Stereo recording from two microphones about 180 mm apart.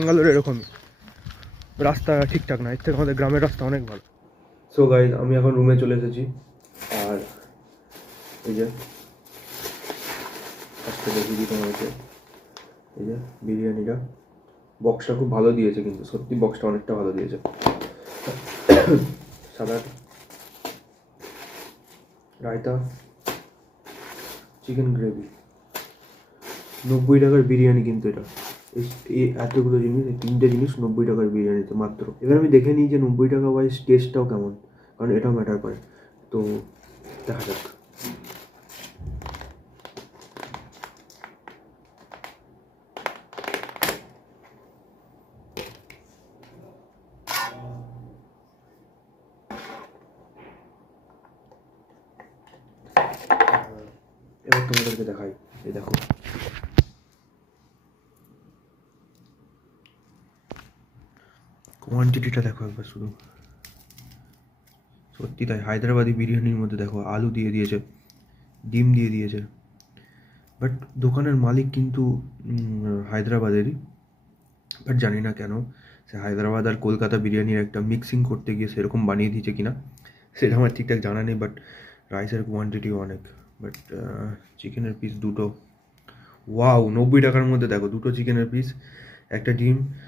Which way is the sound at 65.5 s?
10° left (ahead or behind).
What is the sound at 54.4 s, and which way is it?
Dishes, centre (ahead or behind).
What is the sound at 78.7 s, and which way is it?
Speech, centre (ahead or behind).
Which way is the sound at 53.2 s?
60° left (ahead or behind).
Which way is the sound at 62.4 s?
5° left (ahead or behind).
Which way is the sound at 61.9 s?
15° left (ahead or behind).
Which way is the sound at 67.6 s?
10° left (ahead or behind).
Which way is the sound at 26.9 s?
Centre (ahead or behind).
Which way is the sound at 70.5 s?
10° left (ahead or behind).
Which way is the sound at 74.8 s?
15° left (ahead or behind).